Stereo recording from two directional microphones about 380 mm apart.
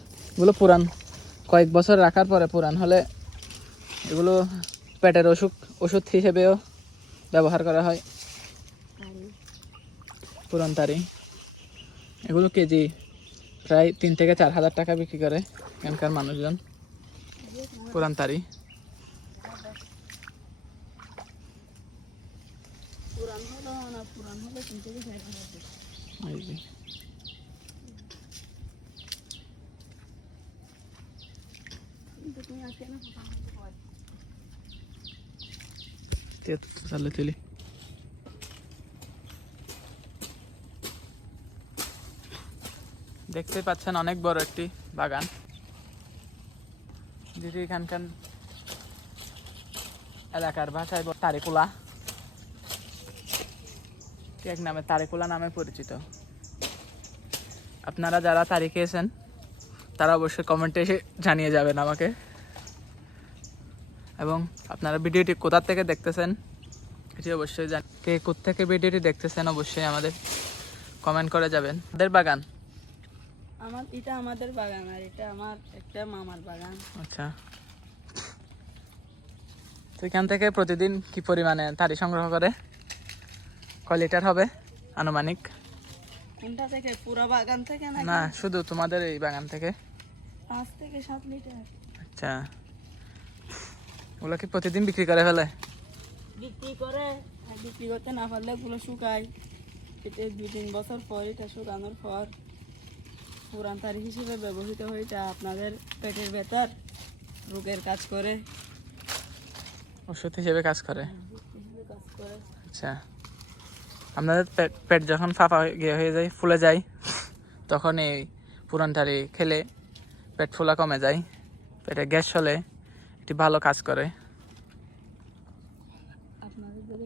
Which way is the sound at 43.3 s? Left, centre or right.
Centre.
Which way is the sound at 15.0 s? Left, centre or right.
Centre.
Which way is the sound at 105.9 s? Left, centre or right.
Centre.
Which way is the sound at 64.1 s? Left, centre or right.
Centre.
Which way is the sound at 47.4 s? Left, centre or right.
Centre.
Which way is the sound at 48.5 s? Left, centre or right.
Centre.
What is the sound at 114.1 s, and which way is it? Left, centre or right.
Speech, centre.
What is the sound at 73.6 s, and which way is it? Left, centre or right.
Speech, centre.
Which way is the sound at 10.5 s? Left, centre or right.
Centre.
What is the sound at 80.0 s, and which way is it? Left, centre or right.
Speech, centre.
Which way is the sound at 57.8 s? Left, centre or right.
Centre.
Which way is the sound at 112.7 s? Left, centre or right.
Centre.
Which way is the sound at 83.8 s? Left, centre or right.
Centre.